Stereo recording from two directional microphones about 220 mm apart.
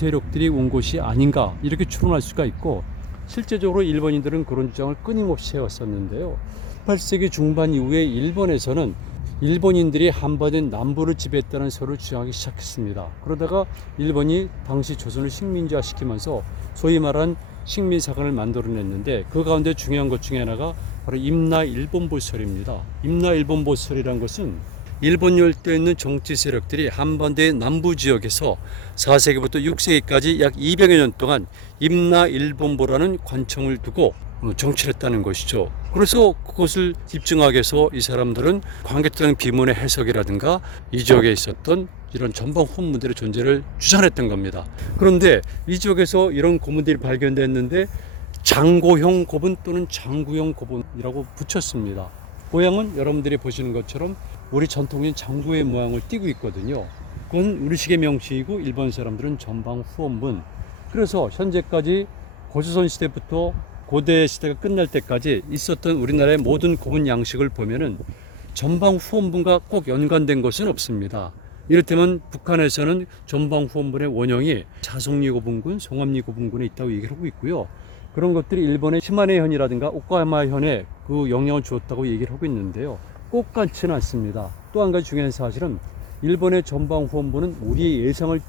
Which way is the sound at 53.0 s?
45° right (ahead or behind).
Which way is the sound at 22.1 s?
30° right (ahead or behind).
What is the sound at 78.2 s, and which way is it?
Speech, 15° right (ahead or behind).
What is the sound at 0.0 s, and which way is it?
Speech, 20° right (ahead or behind).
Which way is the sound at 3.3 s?
5° right (ahead or behind).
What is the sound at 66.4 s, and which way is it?
Speech, 50° right (ahead or behind).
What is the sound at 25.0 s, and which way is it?
Speech, 50° right (ahead or behind).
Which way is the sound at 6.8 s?
20° right (ahead or behind).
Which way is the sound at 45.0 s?
50° right (ahead or behind).